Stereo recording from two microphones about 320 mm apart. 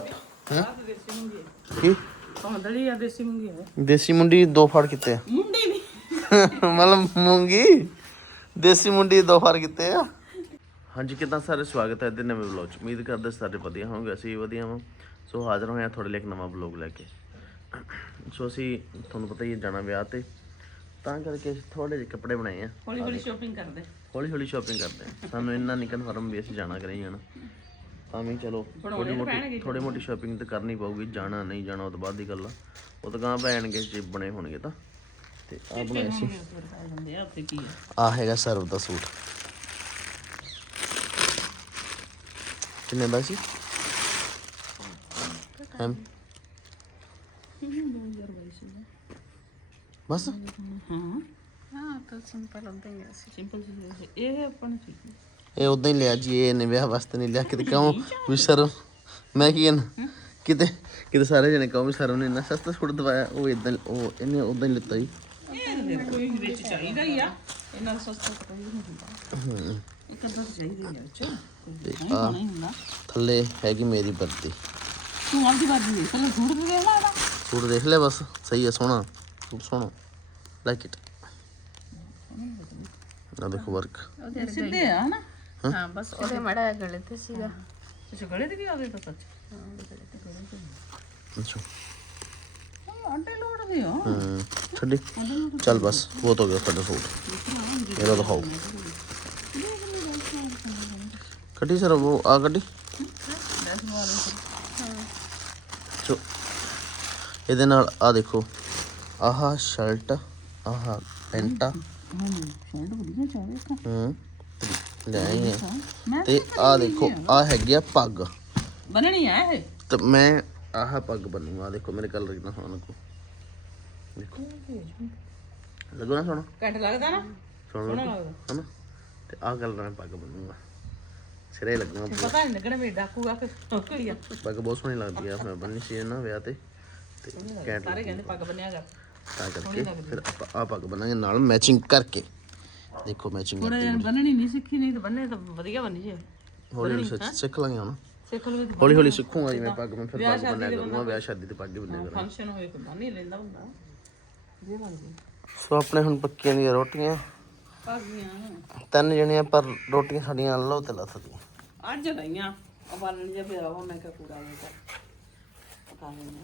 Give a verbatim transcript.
ਹੈ ਕੀ ਪੌਂਦਲੀ ਆ ਦੇਸੀ ਮੂੰਗੀ ਹੈ ਦੇਸੀ ਮੁੰਡੀ ਦੋ ਫੜ ਕਿਤੇ ਮੁੰਡੀ ਨਹੀਂ ਮਤਲਬ ਮੂੰਗੀ ਦੇਸੀ ਮੁੰਡੀ ਦੋ ਫੜ ਕਿਤੇ ਆ ਹਾਂਜੀ ਕਿੱਦਾਂ ਸਾਰੇ ਸਵਾਗਤ ਹੈ ਇਹਦੇ ਨਵੇਂ ਵਲੌਗ 'ਚ ਉਮੀਦ ਕਰਦੇ ਸਾਰੇ ਵਧੀਆ ਹੋਣਗੇ ਅਸੀਂ ਵਧੀਆ ਹਾਂ ਸੋ ਹਾਜ਼ਰ ਹੋਏ ਹਾਂ ਤੁਹਾਡੇ ਲਈ ਇੱਕ ਨਵਾਂ ਵਲੌਗ ਲੈ ਕੇ ਸੋ ਅਸੀਂ ਤੁਹਾਨੂੰ ਪਤਾ ਹੀ ਜਾਣਾ ਵਿਆਹ ਤੇ ਤਾਂ ਕਰਕੇ ਥੋੜੇ ਜਿਹੇ ਕੱਪੜੇ ਬਣਾਏ ਆ ਹੌਲੀ ਹੌਲੀ ਸ਼ਾਪਿੰਗ ਕਰਦੇ ਹੌਲੀ ਹੌਲੀ ਸ਼ਾਪਿੰਗ ਕਰਦੇ ਸਾਨੂੰ ਇੰਨਾ ਨਹੀਂ ਕਨਫਰਮ ਵੀ ਅਸੀਂ ਜਾਣਾ ਕਰੇ ਜਾਣਾ ਤਾਂ ਵੀ ਚਲੋ ਥੋੜੀ ਮੋਟੀ ਥੋੜੀ ਮੋਟੀ ਸ਼ਾਪਿੰਗ ਤਾਂ ਕਰਨੀ ਪਊਗੀ ਜਾਣਾ ਨਹੀਂ ਜਾਣਾ ਉਹ ਤੋਂ ਬਾਅਦ ਦੀ ਗੱਲ ਆ ਉਹ ਤਾਂ ਗਾਂ ਪੈਣਗੇ ਜੇ ਬਣੇ ਹੋਣਗੇ ਤਾਂ ਤੇ ਆ ਬਣਾਇਆ ਸੀ ਆ ਹੈਗਾ ਸਰਵ ਦਾ ਸੂਟ ਕਿੰਨੇ ਦਾ ਸੀ ਹਮ ਬਸ ਹਾਂ ਹਾਂ ਤਾਂ ਸਿੰਪਲ ਹੁੰਦਾ ਹੀ ਹੈ ਸਿੰਪਲ ਸੀ ਇਹ ਆਪਣਾ ਸੀ ਇਹ ਉਦਾਂ ਹੀ ਲਿਆ ਜੀ ਇਹਨੇ ਵਿਆਹ ਵਾਸਤੇ ਨਹੀਂ ਲਿਆ ਕਿਤੇ ਕਹੋ ਵੀ ਸਰਵ ਮੈਂ ਕੀ ਕਹਿਣਾ ਕਿਤੇ ਕਿਤੇ ਸਾਰੇ ਜਣੇ ਕਹੋ ਵੀ ਸਰਵ ਨੇ ਇੰਨਾ ਸਸਤਾ ਸੂਟ ਦਵਾਇਆ ਉਹ ਇਦਾਂ ਉਹ ਇਹਨੇ ਉਦਾਂ ਹੀ ਲਿੱਤਾ ਜੀ ਇਹ ਕੋਈ ਵਿੱਚ ਚਾਹੀਦਾ ਹੀ ਆ ਇਹਨਾਂ ਸਸਤਾ ਪਤਾ ਹੀ ਨਹੀਂ ਹੁੰਦਾ ਇੱਕ ਅੱਧਾ ਚਾਹੀਦਾ ਹੀ ਆ ਵਿੱਚ ਨਹੀਂ ਹੁੰਦਾ ਥੱਲੇ ਹੈਗੀ ਮੇਰੀ ਵਰਦੀ ਤੂੰ ਆਪਦੀ ਵਰਦੀ ਦੇਖ ਲੈ ਸੂਟ ਵੀ ਦੇਖ ਲੈ ਸੂਟ ਦੇਖ ਲੈ ਬਸ ਸਹੀ ਹੈ ਸੋਹਣਾ ਸੂਟ ਸੋਹਣਾ ਲਾਈਕ ਇਟ ਨਾ ਦੇਖੋ ਵਰਕ ਸਿੱਧੇ ਆ ਨਾ ਹਾਂ ਬਸ ਉਹਦੇ ਮੜਾ ਗਲੇ ਤੇ ਸੀਗਾ ਅੱਛਾ ਗਲੇ ਤੇ ਵੀ ਆ ਗਏ ਤਾਂ ਸੱਚ ਹਾਂ ਗਲੇ ਤੇ ਗਲੇ ਤੇ ਅੱਛਾ ਆਂਟੇ ਲੋੜ ਦੇ ਆ ਹਾਂ ਛੱਡੀ ਚੱਲ ਬਸ ਬਹੁਤ ਹੋ ਗਿਆ ਤੁਹਾਡਾ ਸੂਟ ਇਹਦਾ ਦਿਖਾਓ ਕੱਢੀ ਸਰ ਉਹ ਆ ਕੱਢੀ ਚੋ ਇਹਦੇ ਨਾਲ ਆ ਦੇਖੋ ਆਹ ਸ਼ਰਟ ਆਹ ਪੈਂਟ ਆ ਸ਼ਰਟ ਵਧੀਆ ਚਾਵੇ ਕਾ ਹੂੰ ਲੈ ਆਏ ਤੇ ਆ ਦੇਖੋ ਆ ਹੈਗੀ ਆ ਪੱਗ ਬੰਨਣੀ ਆ ਇਹ ਤੇ ਮੈਂ ਆਹ ਪੱਗ ਬੰਨੂਗਾ ਦੇਖੋ ਮੇਰੇ ਕਲਰ ਕਿੰਨਾ ਸੋਹਣਾ ਲੱਗੂ ਦੇਖੋ ਲੱਗੂ ਨਾ ਸੋਹਣਾ ਘੱਟ ਲੱਗਦਾ ਨਾ ਸੋਹਣਾ ਲੱਗਦਾ ਹਨਾ ਤੇ ਆਹ ਕਲਰ ਨਾਲ ਪੱਗ ਬੰਨੂਗਾ ਸਿਰੇ ਲੱਗਣਾ ਪਤਾ ਨਹੀਂ ਲੱਗਣਾ ਵੀ ਡਾਕੂਗਾ ਕਿ ਕੋਈ ਆ ਪੱਗ ਬਹੁਤ ਸੋਹਣੀ ਲੱਗਦੀ ਆ ਮੈਂ ਬੰਨੀ ਸੀ ਨਾ ਵਿਆਹ ਤੇ ਤੇ ਸਾਰੇ ਕਹਿੰਦੇ ਪੱਗ ਬੰਨਿਆ ਕਰ ਤਾਂ ਕਰਕੇ ਫਿਰ ਆਪਾਂ ਆ ਪੱਗ ਬੰਨਾਂਗੇ ਨਾਲ ਮੈਚਿੰਗ ਕਰਕੇ ਦੇਖੋ ਮੈਚਿੰਗ ਕਰਦੇ ਬੰਨਣੀ ਨਹੀਂ ਸਿੱਖੀ ਨਹੀਂ ਤਾਂ ਬੰਨੇ ਤਾਂ ਵਧੀਆ ਬੰਨੀ ਜੇ ਹੌਲੀ ਹੌਲੀ ਸਿੱਖ ਲਾਂਗੇ ਹੁਣ ਸਿੱਖ ਲਓ ਹੌਲੀ ਹੌਲੀ ਸਿੱਖੂਗਾ ਜਿਵੇਂ ਪੱਗ ਮੈਂ ਫਿਰ ਪੱਗ ਬੰਨਿਆ ਕਰੂੰਗਾ ਵਿਆਹ ਸ਼ਾਦੀ ਤੇ ਪੱਗ ਬੰਨਿਆ ਕਰਾਂ ਫੰਕਸ਼ਨ ਹੋਏ ਕੋਈ ਬੰਨ ਹੀ ਲੈਂਦਾ ਹੁੰਦਾ ਜੇ ਬਣ ਗਈ ਸੋ ਆਪਣੇ ਹੁਣ ਪੱਕੀਆਂ ਦੀਆਂ ਰੋਟੀਆਂ ਭਾਗੀਆਂ ਤਿੰਨ ਜਣੀਆਂ ਪਰ ਰੋਟੀਆਂ ਸਾਡੀਆਂ ਲਓ ਤੇ ਲੱਥਦੀਆਂ ਅੱਜ ਲਾਈਆਂ ਆ ਬਾਲਣ ਜਿਹਾ ਪਿਆ ਵਾ ਮੈਂ ਕਿਹਾ ਕੂੜਾ ਲੈ ਕੇ ਪਕਾ ਲੈਂਦੇ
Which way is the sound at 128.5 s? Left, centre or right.
Centre.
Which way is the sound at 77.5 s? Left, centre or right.
Centre.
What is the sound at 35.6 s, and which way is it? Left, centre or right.
Speech, centre.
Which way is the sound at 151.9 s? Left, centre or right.
Right.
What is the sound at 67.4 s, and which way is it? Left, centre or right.
Speech, right.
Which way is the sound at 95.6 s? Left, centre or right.
Centre.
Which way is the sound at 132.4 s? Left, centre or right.
Right.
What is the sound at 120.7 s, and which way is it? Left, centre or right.
Speech, centre.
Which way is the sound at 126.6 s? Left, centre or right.
Right.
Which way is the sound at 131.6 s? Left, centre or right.
Centre.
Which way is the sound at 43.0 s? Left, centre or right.
Centre.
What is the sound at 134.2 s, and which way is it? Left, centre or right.
Speech, centre.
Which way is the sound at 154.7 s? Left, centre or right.
Right.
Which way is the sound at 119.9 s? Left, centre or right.
Right.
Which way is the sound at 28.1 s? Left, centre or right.
Centre.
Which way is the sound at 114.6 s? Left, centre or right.
Centre.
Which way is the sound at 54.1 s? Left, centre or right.
Centre.